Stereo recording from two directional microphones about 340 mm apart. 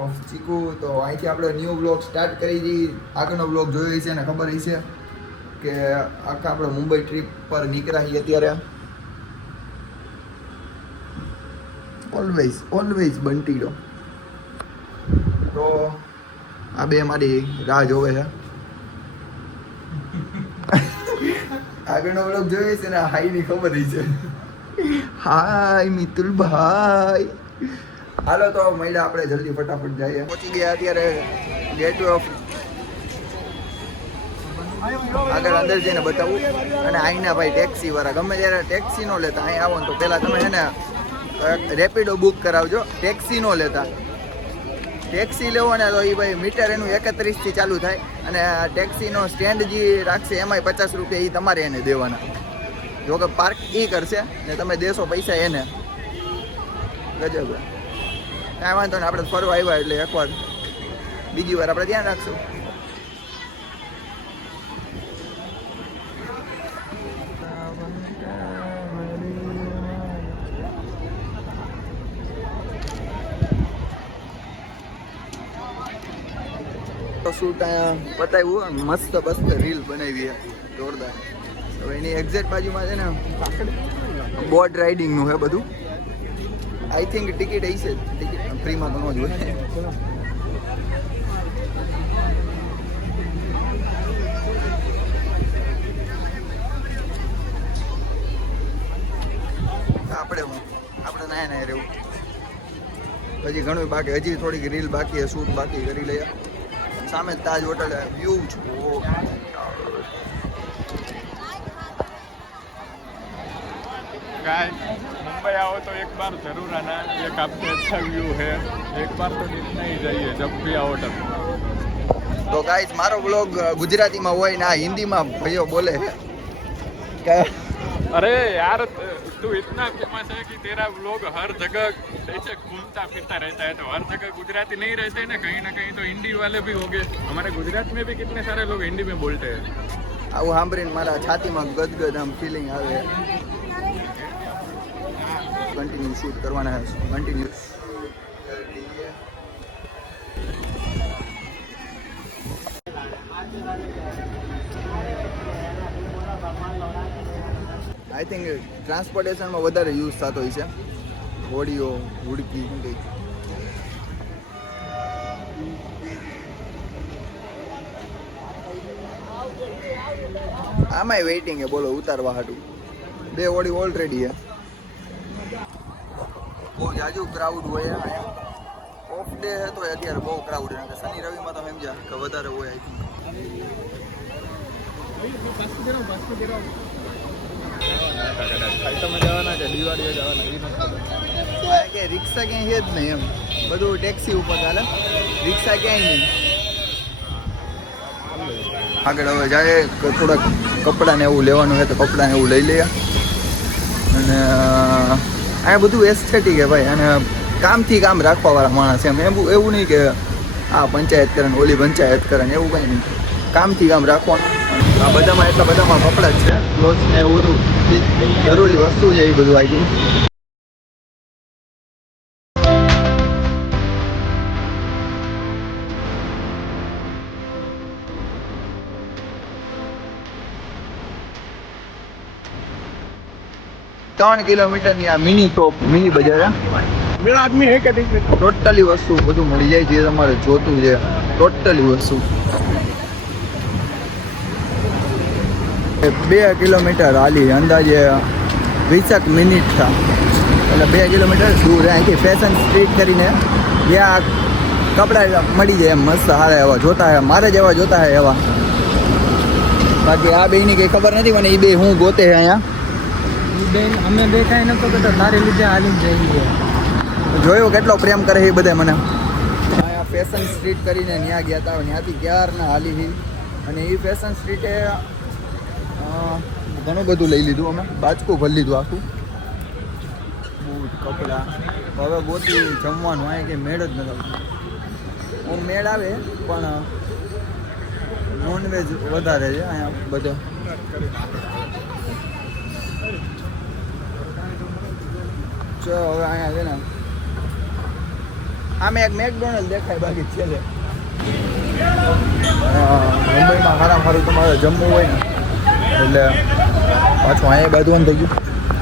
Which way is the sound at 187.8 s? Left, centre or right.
Centre.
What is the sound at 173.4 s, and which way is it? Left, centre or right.
Speech, centre.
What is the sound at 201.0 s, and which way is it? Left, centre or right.
Speech, centre.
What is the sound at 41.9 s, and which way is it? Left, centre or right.
Speech, centre.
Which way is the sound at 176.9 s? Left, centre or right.
Centre.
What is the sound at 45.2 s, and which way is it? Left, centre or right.
Speech, centre.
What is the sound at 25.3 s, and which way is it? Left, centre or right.
Speech, centre.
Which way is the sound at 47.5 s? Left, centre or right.
Centre.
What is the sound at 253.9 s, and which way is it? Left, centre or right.
Speech, centre.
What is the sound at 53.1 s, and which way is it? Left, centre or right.
Speech, centre.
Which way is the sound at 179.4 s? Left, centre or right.
Centre.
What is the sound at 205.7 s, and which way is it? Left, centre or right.
Speech, centre.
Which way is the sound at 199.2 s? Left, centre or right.
Centre.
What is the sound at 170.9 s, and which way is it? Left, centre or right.
Speech, centre.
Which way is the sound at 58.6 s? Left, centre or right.
Centre.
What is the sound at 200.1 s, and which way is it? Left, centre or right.
Speech, centre.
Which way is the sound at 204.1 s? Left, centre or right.
Centre.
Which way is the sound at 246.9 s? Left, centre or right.
Centre.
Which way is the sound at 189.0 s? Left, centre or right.
Centre.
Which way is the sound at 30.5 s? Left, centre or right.
Centre.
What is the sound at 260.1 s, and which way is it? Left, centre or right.
Speech, centre.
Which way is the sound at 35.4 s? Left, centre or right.
Centre.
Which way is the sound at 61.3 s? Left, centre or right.
Centre.